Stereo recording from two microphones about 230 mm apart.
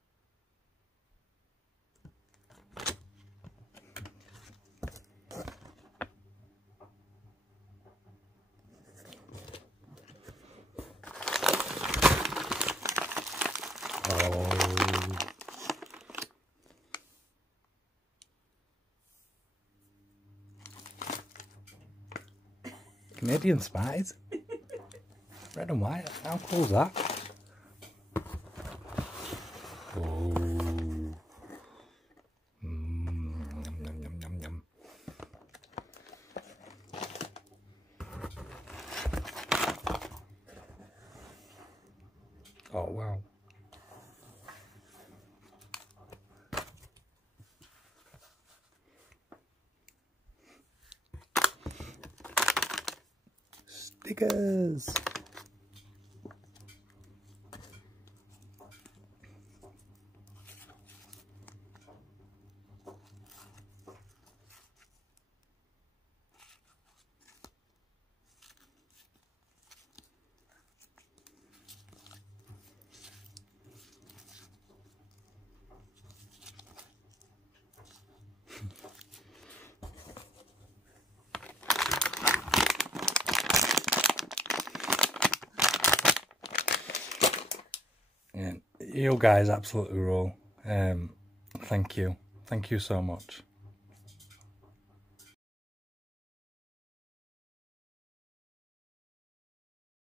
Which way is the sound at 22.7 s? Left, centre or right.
Centre.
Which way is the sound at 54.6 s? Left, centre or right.
Centre.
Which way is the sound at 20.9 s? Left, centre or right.
Left.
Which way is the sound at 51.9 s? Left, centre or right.
Centre.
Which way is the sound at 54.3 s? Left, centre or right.
Centre.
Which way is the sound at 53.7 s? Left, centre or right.
Centre.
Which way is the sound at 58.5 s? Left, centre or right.
Centre.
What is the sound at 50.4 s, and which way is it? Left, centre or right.
Scissors, centre.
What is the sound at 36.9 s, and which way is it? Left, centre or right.
Crumpling, left.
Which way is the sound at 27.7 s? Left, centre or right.
Centre.